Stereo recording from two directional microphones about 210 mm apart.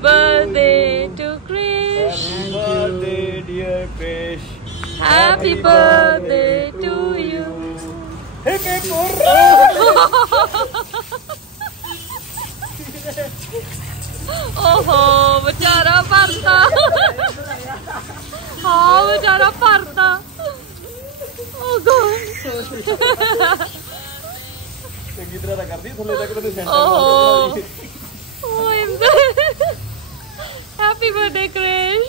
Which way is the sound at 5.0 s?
30° right (ahead or behind).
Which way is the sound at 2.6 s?
Centre (ahead or behind).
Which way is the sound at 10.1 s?
25° right (ahead or behind).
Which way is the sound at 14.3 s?
25° right (ahead or behind).